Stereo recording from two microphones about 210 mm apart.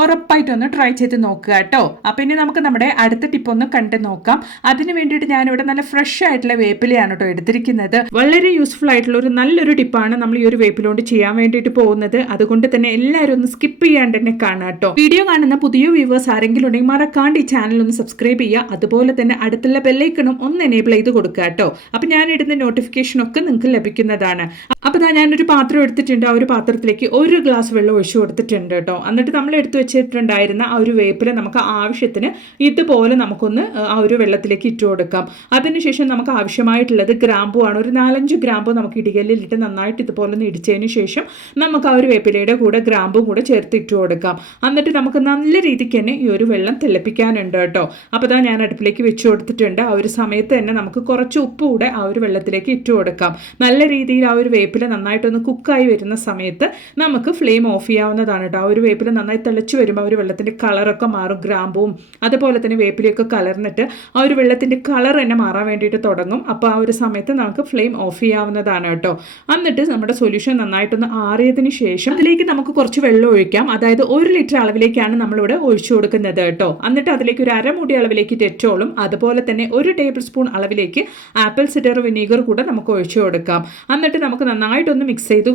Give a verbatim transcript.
ഉറപ്പായിട്ടും ഒന്ന് ട്രൈ ചെയ്ത് നോക്കുക കേട്ടോ. അപ്പം ഇനി നമുക്ക് നമ്മുടെ അടുത്ത ടിപ്പ് ഒന്ന് കണ്ടു നോക്കാം. അതിന് വേണ്ടിയിട്ട് ഞാനിവിടെ നല്ല ഫ്രഷ് ആയിട്ടുള്ള വേപ്പിലയാണ് കേട്ടോ എടുത്തിരിക്കുന്നത്. വളരെ യൂസ്ഫുൾ ആയിട്ടുള്ള ഒരു നല്ലൊരു ടിപ്പാണ് നമ്മൾ ഈ ഒരു വേപ്പിലോണ്ട് ചെയ്യാൻ വേണ്ടിയിട്ട് പോകുന്നത്. അതുകൊണ്ട് തന്നെ എല്ലാവരും ഒന്ന് സ്കിപ്പ് ചെയ്യാണ്ട് തന്നെ കാണാം കേട്ടോ. വീഡിയോ കാണുന്ന പുതിയ വ്യൂവേഴ്സ് ആരെങ്കിലും ഉണ്ടെങ്കിൽ മറക്കാണ്ട് ഈ ചാനൽ ഒന്ന് സബ്സ്ക്രൈബ് ചെയ്യുക. അതുപോലെ തന്നെ അടുത്തുള്ള ബെല്ലൈക്കണും ഒന്ന് എനേബിൾ ചെയ്ത് കൊടുക്കുക കേട്ടോ. അപ്പം ഞാൻ ഇടുന്ന നോട്ടിഫിക്കേഷൻ ഒക്കെ നിങ്ങൾക്ക് ലഭിക്കുന്നതാണ്. അപ്പോൾ ഇതാ ഞാനൊരു പാത്രം എടുത്തിട്ടുണ്ട്. ആ ഒരു പാത്രത്തിലേക്ക് ഒരു ഗ്ലാസ് വെള്ളം ഒഴിച്ചു കൊടുത്തിട്ടുണ്ട് കേട്ടോ. എന്നിട്ട് നമ്മൾ എടുത്തു വെച്ചിട്ടുണ്ടായിരുന്ന ആ ഒരു വേപ്പില നമുക്ക് ആവശ്യത്തിന് ഇതുപോലെ നമുക്കൊന്ന് ആ ഒരു വെള്ളത്തിലേക്ക് ഇട്ട് കൊടുക്കാം. അതിനുശേഷം നമുക്ക് ആവശ്യമായിട്ടുള്ളത് ഗ്രാമ്പു ആണ്. ഒരു നാലഞ്ച് ഗ്രാമ്പു നമുക്ക് ഇടികല്ലിലിട്ട് നന്നായിട്ട് ഇതുപോലെ ഒന്ന് ഇടിച്ചതിന് ശേഷം നമുക്ക് ആ ഒരു വേപ്പിലയുടെ കൂടെ ഗ്രാമ്പും കൂടെ ചേർത്ത് ഇട്ട് കൊടുക്കാം. എന്നിട്ട് നമുക്ക് നല്ല രീതിക്ക് തന്നെ ഈ ഒരു വെള്ളം തിളപ്പിക്കാനുണ്ട് കേട്ടോ. അപ്പോൾ ഇതാ ഞാൻ അടുപ്പിലേക്ക് വെച്ച് കൊടുത്തിട്ടുണ്ട്. ആ ഒരു സമയത്ത് തന്നെ നമുക്ക് കുറച്ച് ഉപ്പ് കൂടെ ആ ഒരു വെള്ളത്തിലേക്ക് ഇട്ട് കൊടുക്കാം. നല്ല രീതിയിൽ ആ ഒരു വേപ്പില നന്നായിട്ടൊന്ന് കുക്കായി വരുന്ന സമയത്ത് നമുക്ക് ഫ്ലെയിം ഓഫ് ചെയ്യാവുന്നതാണ് കേട്ടോ. ആ ഒരു വേപ്പില നന്നായി തിളച്ച് വരുമ്പോൾ ആ ഒരു വെള്ളത്തിൻ്റെ കളറൊക്കെ മാറും. ഗ്രാമ്പും അതുപോലെ തന്നെ വേപ്പിലയൊക്കെ കലർന്നിട്ട് ആ ഒരു വെള്ളത്തിൻ്റെ കളർ തന്നെ മാറാൻ വേണ്ടിയിട്ട് തുടങ്ങും. അപ്പോൾ ആ ഒരു സമയത്ത് നമുക്ക് ഫ്ലെയിം ഓഫ് ചെയ്യാവുന്നതാണ് കേട്ടോ. എന്നിട്ട് നമ്മുടെ സൊല്യൂഷൻ നന്നായിട്ടൊന്ന് ആറിയതിന് ശേഷം അതിലേക്ക് നമുക്ക് കുറച്ച് വെള്ളം ഒഴിക്കാം. അതായത് ഒരു ലിറ്റർ അളവിലേക്കാണ് നമ്മളിവിടെ ഒഴിച്ചു കൊടുക്കുന്നത് കേട്ടോ. എന്നിട്ട് അതിലേക്ക് ഒരു അരമുടി അളവിലേക്ക് ഡെറ്റോളും അതുപോലെ തന്നെ ഒരു table spoon അളവിലേക്ക് apple cider vinegar കൂടെ നമുക്ക് ഒഴിച്ചു കൊടുക്കാം. എന്നിട്ട് നമുക്ക് നന്നായിട്ടൊന്ന് മിക്സ് ചെയ്ത്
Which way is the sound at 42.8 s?
35° right (ahead or behind).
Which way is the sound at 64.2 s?
35° right (ahead or behind).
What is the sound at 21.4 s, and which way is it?
Speech, 45° right (ahead or behind).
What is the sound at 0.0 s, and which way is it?
A woman's voice, 45° right (ahead or behind).